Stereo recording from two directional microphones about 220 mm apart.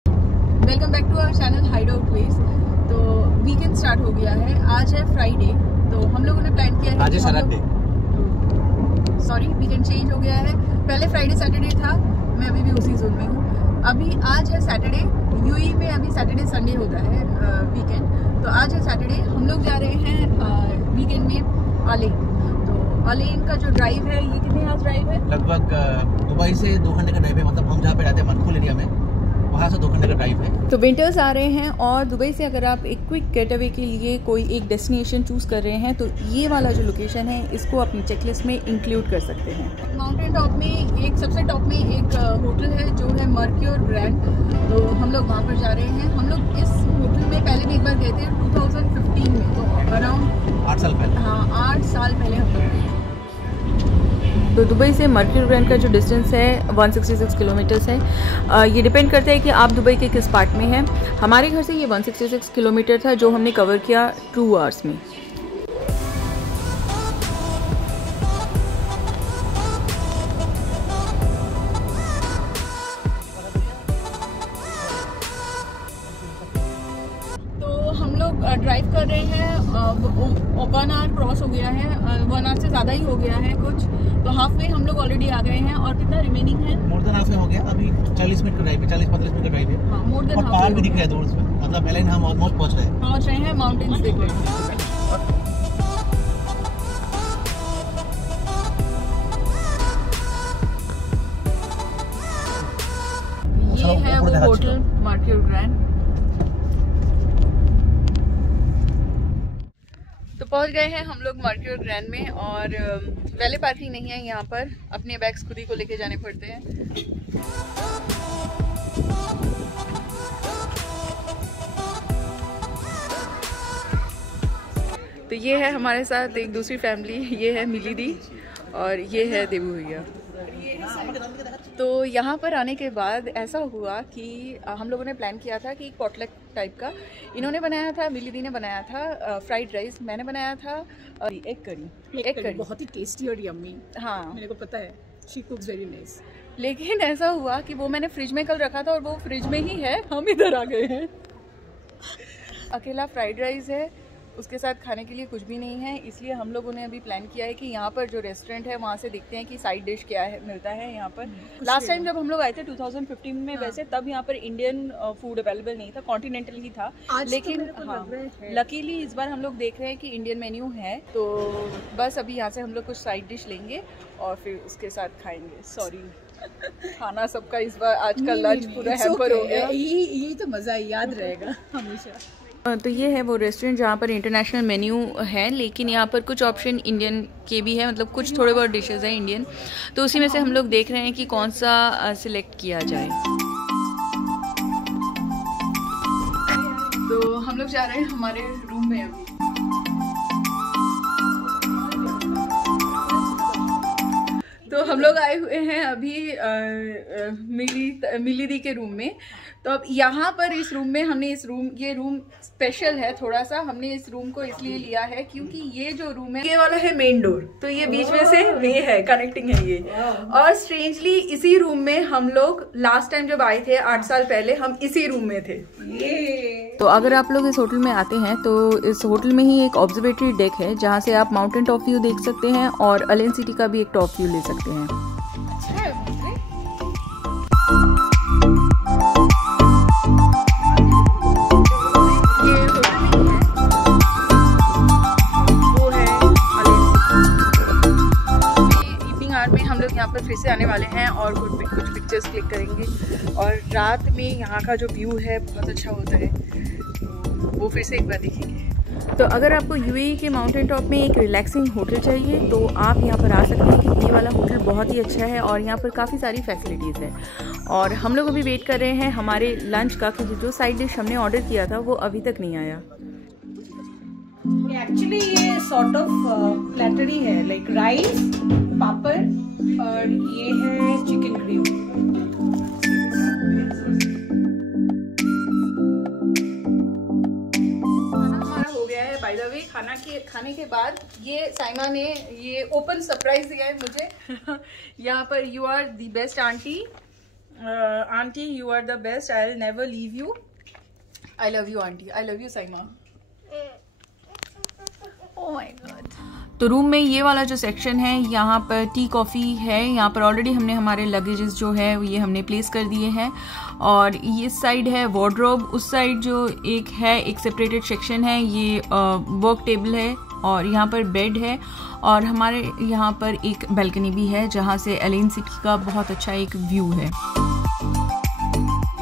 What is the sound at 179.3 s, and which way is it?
A woman's voice, 15° right (ahead or behind).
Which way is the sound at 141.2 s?
Centre (ahead or behind).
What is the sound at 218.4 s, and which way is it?
A woman's voice, centre (ahead or behind).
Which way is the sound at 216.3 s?
Centre (ahead or behind).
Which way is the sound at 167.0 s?
15° right (ahead or behind).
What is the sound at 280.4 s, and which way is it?
Music, centre (ahead or behind).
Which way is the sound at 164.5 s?
5° left (ahead or behind).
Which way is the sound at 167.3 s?
5° left (ahead or behind).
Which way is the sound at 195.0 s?
Centre (ahead or behind).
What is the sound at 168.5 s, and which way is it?
A woman's voice, 5° left (ahead or behind).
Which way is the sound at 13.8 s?
Centre (ahead or behind).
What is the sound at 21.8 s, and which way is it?
Speech, 5° left (ahead or behind).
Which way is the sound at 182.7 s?
10° left (ahead or behind).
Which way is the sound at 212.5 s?
5° left (ahead or behind).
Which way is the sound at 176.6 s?
15° right (ahead or behind).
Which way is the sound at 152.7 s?
10° left (ahead or behind).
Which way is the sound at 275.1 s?
5° left (ahead or behind).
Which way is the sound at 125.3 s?
5° right (ahead or behind).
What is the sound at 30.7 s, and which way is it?
A woman's voice, 15° left (ahead or behind).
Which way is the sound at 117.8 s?
Centre (ahead or behind).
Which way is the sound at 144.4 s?
15° right (ahead or behind).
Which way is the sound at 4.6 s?
Centre (ahead or behind).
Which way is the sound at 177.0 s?
5° left (ahead or behind).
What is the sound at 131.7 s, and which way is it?
A woman's voice, centre (ahead or behind).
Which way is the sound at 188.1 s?
10° left (ahead or behind).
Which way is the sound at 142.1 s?
20° right (ahead or behind).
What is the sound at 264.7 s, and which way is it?
Speech, 15° left (ahead or behind).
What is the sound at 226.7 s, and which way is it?
Speech, 15° left (ahead or behind).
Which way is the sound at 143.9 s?
5° left (ahead or behind).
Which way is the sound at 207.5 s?
Centre (ahead or behind).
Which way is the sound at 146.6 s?
5° left (ahead or behind).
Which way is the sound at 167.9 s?
10° right (ahead or behind).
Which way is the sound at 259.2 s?
10° left (ahead or behind).